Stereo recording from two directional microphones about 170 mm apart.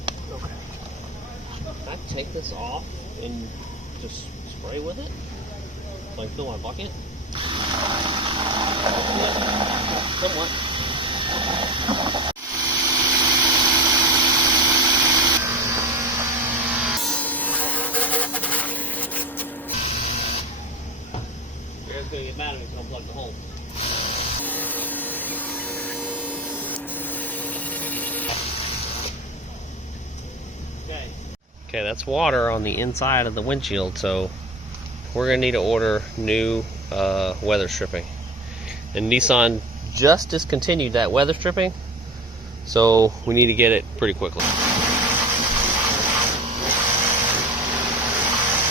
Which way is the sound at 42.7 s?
20° right (ahead or behind).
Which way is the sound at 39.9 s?
20° right (ahead or behind).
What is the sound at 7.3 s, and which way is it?
Water, 30° right (ahead or behind).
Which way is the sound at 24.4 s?
10° left (ahead or behind).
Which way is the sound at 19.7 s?
35° left (ahead or behind).